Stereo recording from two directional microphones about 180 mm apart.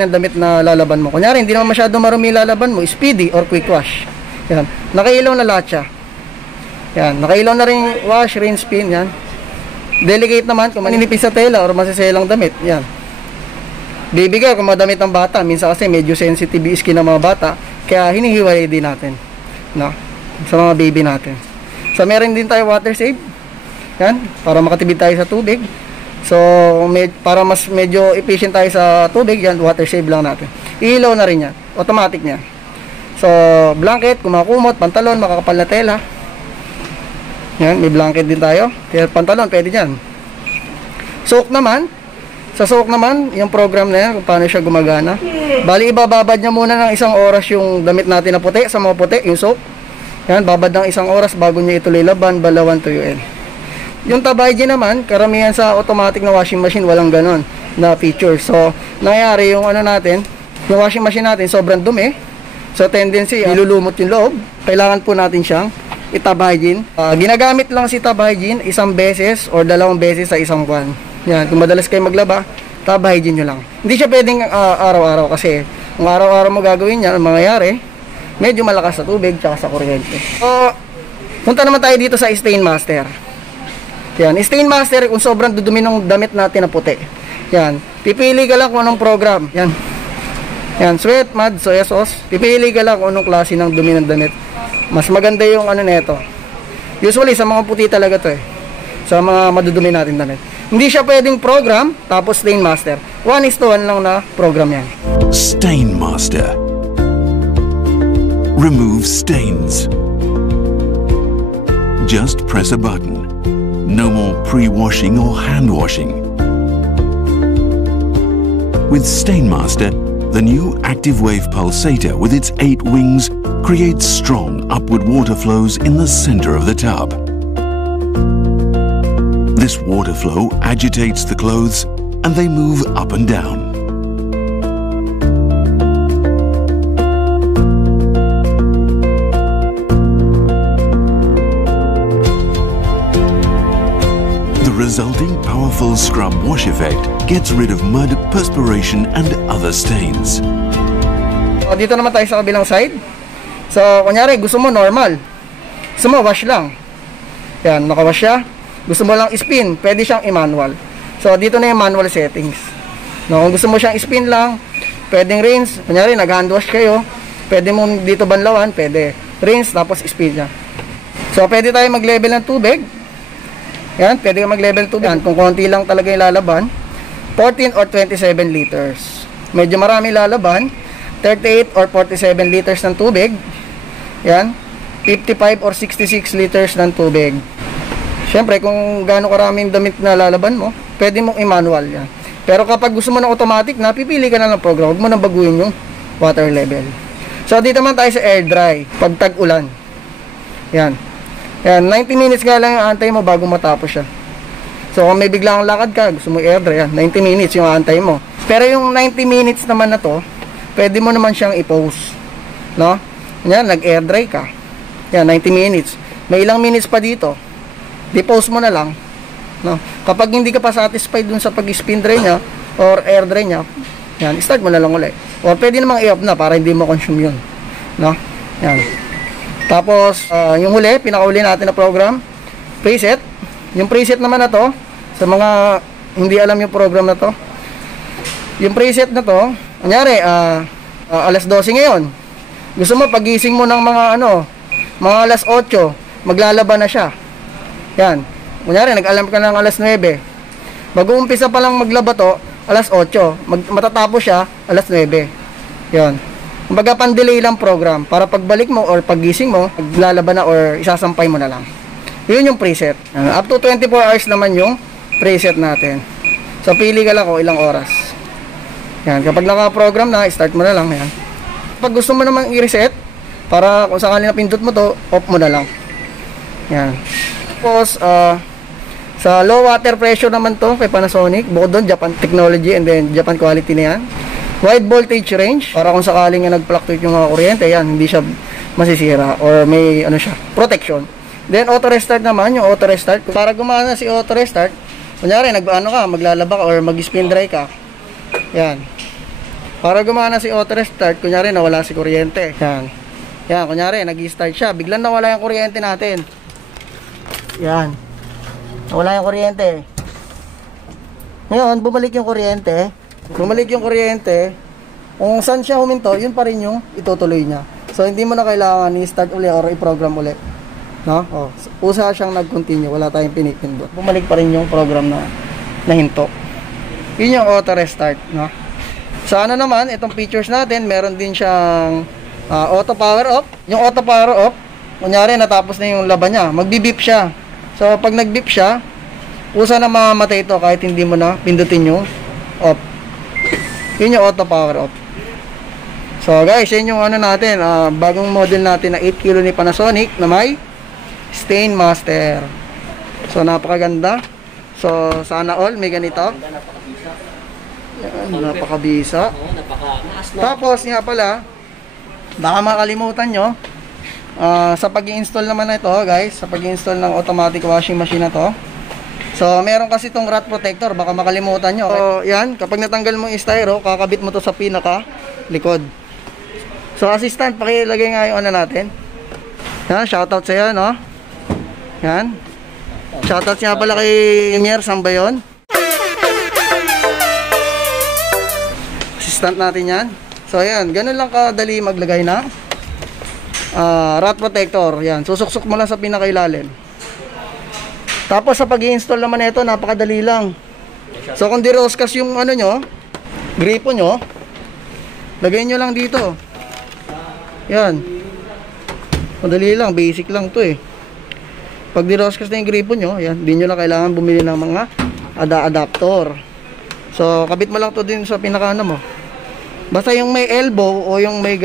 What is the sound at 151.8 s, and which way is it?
Speech, 5° right (ahead or behind).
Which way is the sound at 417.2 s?
5° left (ahead or behind).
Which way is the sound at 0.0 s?
5° right (ahead or behind).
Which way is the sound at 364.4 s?
Centre (ahead or behind).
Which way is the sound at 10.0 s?
5° right (ahead or behind).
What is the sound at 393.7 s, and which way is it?
Speech, centre (ahead or behind).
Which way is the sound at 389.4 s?
Centre (ahead or behind).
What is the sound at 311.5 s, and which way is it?
Speech, 15° right (ahead or behind).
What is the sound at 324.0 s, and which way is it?
Speech, 10° left (ahead or behind).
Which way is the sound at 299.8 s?
5° left (ahead or behind).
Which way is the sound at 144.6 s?
Centre (ahead or behind).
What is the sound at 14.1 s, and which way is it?
A man's voice, centre (ahead or behind).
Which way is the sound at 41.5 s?
Centre (ahead or behind).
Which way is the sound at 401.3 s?
5° left (ahead or behind).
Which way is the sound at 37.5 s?
Centre (ahead or behind).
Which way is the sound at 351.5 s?
Centre (ahead or behind).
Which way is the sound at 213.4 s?
Centre (ahead or behind).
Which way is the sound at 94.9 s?
5° right (ahead or behind).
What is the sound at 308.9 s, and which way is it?
Speech, 10° right (ahead or behind).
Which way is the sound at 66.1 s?
Centre (ahead or behind).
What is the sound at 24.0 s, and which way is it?
Speech, centre (ahead or behind).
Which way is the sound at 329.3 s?
Centre (ahead or behind).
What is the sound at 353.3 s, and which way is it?
A man's voice, 10° left (ahead or behind).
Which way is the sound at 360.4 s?
10° left (ahead or behind).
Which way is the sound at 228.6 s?
5° left (ahead or behind).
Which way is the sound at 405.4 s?
15° left (ahead or behind).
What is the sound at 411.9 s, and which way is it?
A man's voice, centre (ahead or behind).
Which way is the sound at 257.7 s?
Centre (ahead or behind).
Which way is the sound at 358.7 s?
5° left (ahead or behind).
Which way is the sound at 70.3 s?
Centre (ahead or behind).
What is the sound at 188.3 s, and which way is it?
A man's voice, centre (ahead or behind).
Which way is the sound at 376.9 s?
15° left (ahead or behind).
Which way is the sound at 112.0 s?
Centre (ahead or behind).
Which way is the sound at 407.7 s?
5° left (ahead or behind).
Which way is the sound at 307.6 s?
10° right (ahead or behind).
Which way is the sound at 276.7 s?
Centre (ahead or behind).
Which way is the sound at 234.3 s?
Centre (ahead or behind).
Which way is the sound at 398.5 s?
10° left (ahead or behind).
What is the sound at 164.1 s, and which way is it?
A man's voice, centre (ahead or behind).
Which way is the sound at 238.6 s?
Centre (ahead or behind).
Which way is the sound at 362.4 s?
Centre (ahead or behind).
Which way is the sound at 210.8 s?
Centre (ahead or behind).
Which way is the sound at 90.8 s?
Centre (ahead or behind).